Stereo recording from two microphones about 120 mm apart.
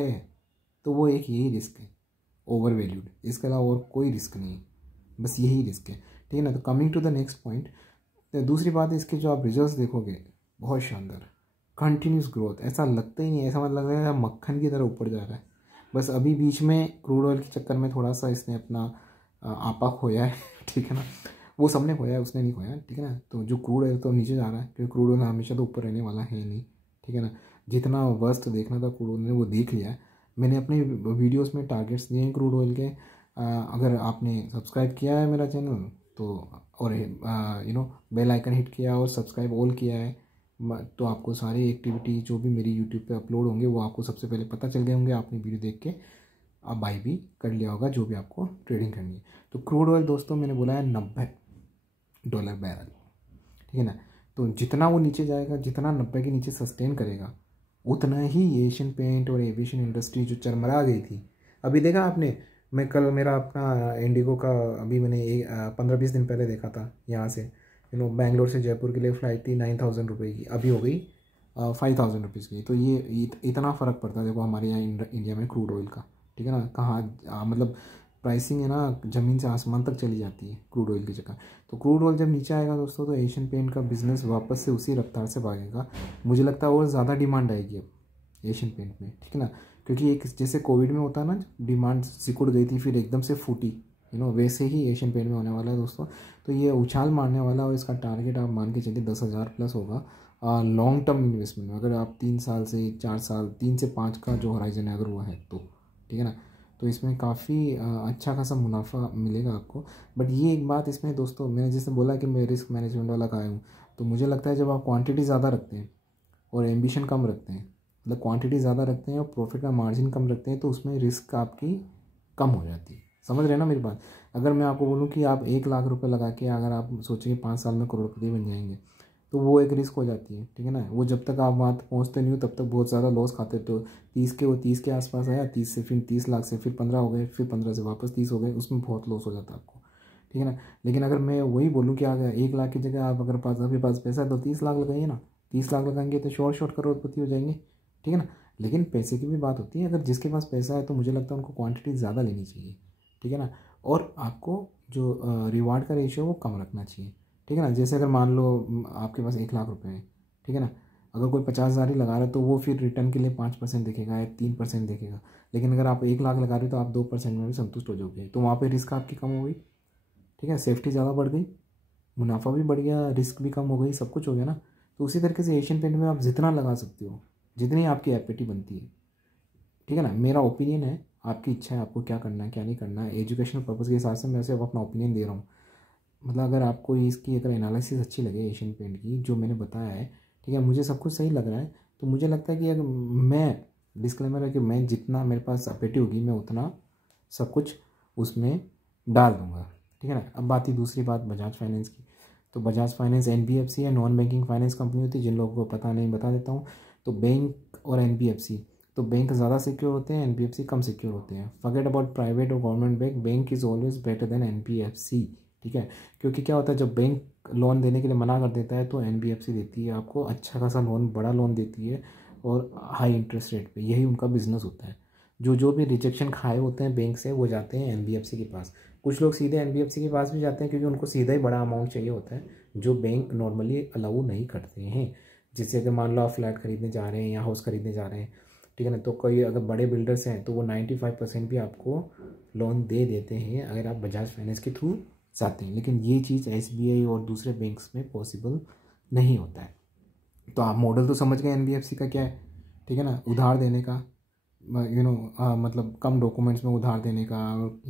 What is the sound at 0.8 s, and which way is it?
Speech, 15° left (ahead or behind).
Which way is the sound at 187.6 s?
20° left (ahead or behind).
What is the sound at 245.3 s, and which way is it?
Speech, 25° left (ahead or behind).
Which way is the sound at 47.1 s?
15° left (ahead or behind).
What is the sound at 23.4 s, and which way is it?
Speech, 25° left (ahead or behind).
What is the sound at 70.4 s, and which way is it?
Speech, 10° left (ahead or behind).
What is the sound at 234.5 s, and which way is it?
Speech, 20° left (ahead or behind).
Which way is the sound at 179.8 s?
25° left (ahead or behind).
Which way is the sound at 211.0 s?
25° left (ahead or behind).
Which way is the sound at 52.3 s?
15° left (ahead or behind).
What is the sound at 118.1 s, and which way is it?
Speech, 25° left (ahead or behind).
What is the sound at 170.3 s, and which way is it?
Speech, 20° left (ahead or behind).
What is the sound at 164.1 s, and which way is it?
Speech, 25° left (ahead or behind).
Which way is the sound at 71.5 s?
25° left (ahead or behind).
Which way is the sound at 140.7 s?
20° left (ahead or behind).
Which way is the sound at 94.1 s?
25° left (ahead or behind).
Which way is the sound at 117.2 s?
25° left (ahead or behind).